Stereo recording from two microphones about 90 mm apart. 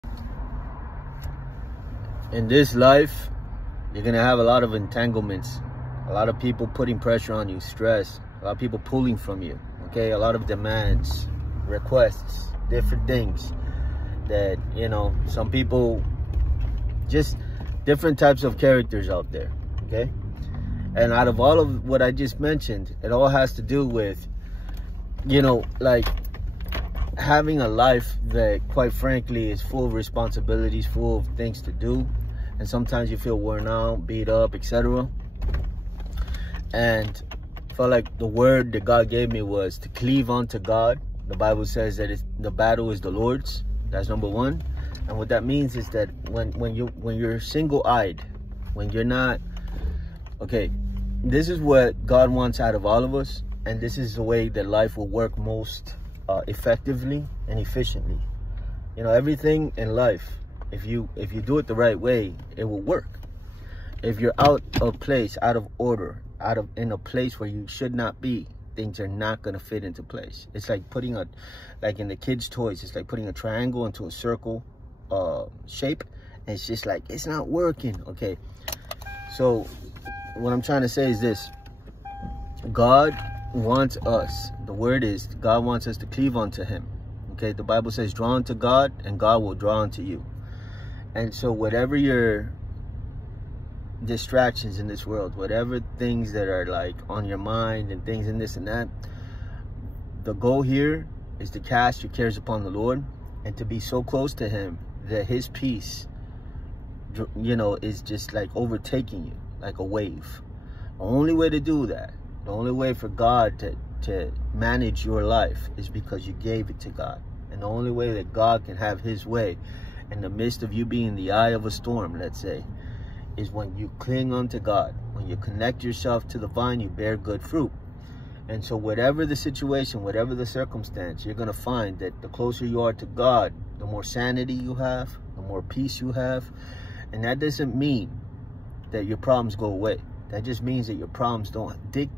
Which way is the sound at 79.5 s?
25° right (ahead or behind).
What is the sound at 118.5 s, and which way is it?
Speech, 30° right (ahead or behind).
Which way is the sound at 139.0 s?
25° right (ahead or behind).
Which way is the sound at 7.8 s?
15° right (ahead or behind).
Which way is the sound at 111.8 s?
30° right (ahead or behind).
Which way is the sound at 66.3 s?
20° right (ahead or behind).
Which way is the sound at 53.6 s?
30° right (ahead or behind).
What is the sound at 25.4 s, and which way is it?
Speech, 30° right (ahead or behind).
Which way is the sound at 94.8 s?
30° right (ahead or behind).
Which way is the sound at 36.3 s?
30° right (ahead or behind).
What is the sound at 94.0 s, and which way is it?
Speech, 30° right (ahead or behind).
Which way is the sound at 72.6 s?
25° right (ahead or behind).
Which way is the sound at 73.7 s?
50° left (ahead or behind).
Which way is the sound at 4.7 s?
30° right (ahead or behind).